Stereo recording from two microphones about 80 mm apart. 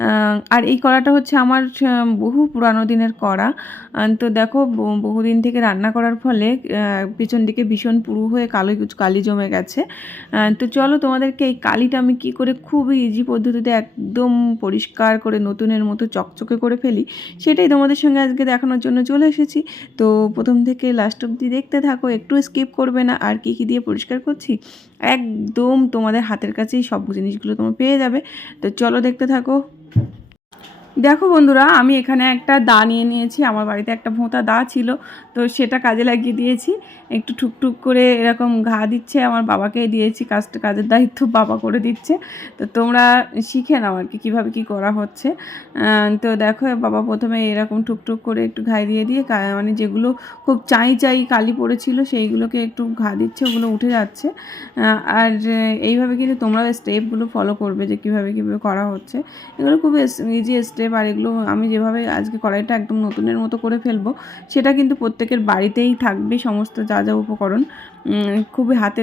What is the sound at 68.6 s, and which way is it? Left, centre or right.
Speech, left.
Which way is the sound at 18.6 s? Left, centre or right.
Left.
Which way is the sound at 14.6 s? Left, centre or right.
Left.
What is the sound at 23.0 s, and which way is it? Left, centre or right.
Speech, left.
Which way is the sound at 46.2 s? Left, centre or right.
Left.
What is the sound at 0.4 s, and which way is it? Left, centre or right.
Speech, left.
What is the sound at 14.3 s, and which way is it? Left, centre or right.
Speech, centre.